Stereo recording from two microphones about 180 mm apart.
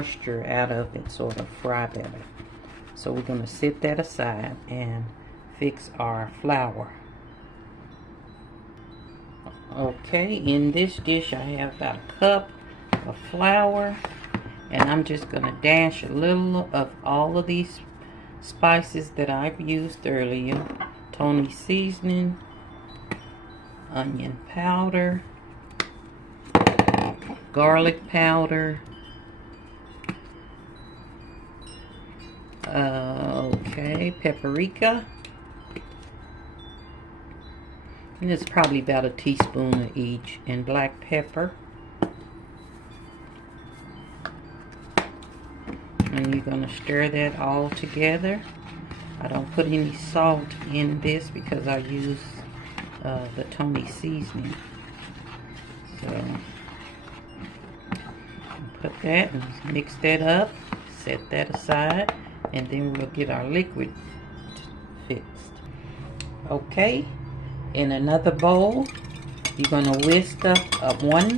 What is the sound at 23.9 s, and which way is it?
Speech, 45° right (ahead or behind).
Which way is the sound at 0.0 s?
20° right (ahead or behind).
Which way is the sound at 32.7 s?
45° right (ahead or behind).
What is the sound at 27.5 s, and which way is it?
Speech, 45° right (ahead or behind).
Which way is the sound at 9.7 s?
25° right (ahead or behind).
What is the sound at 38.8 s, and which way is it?
Speech, 45° right (ahead or behind).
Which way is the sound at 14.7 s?
50° right (ahead or behind).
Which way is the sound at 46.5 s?
50° right (ahead or behind).